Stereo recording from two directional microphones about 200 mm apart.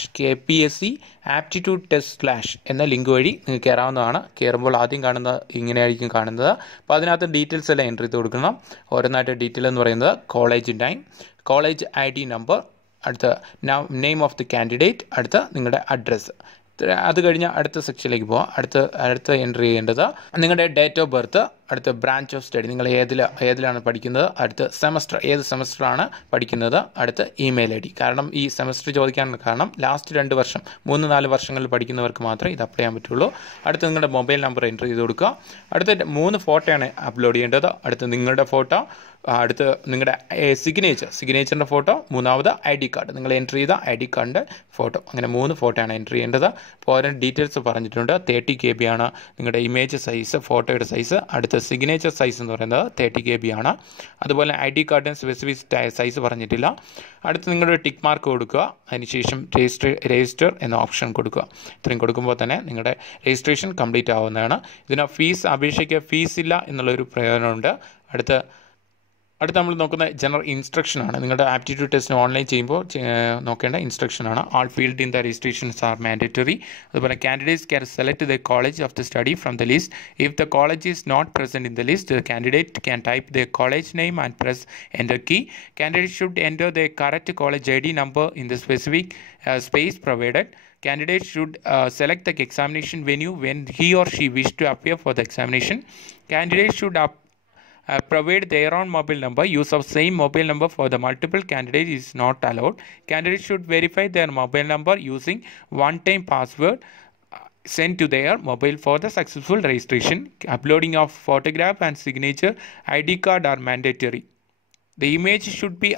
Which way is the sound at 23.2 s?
30° left (ahead or behind).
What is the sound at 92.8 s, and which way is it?
Speech, 45° left (ahead or behind).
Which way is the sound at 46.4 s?
30° left (ahead or behind).